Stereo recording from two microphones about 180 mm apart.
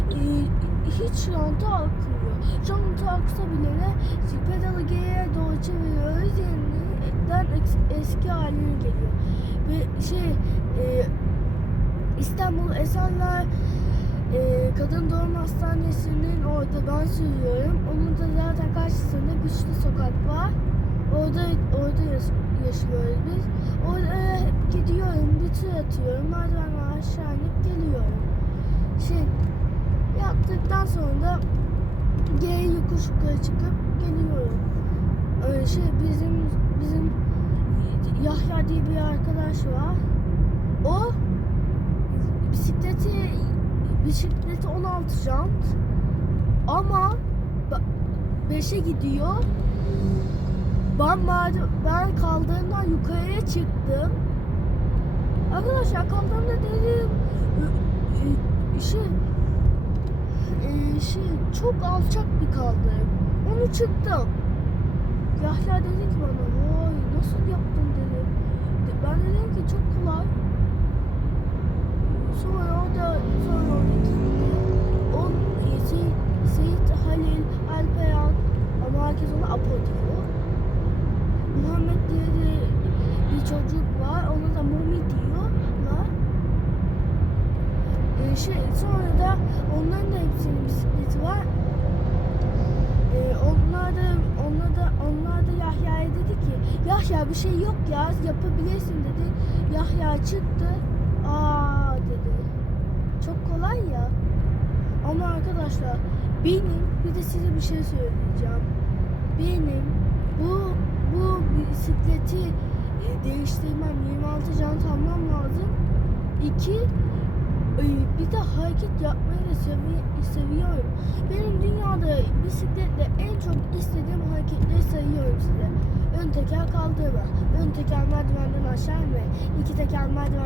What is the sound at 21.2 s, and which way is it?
Music, 20° left (ahead or behind).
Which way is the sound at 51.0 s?
20° left (ahead or behind).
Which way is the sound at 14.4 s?
20° left (ahead or behind).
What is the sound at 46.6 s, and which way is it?
Speech, 20° left (ahead or behind).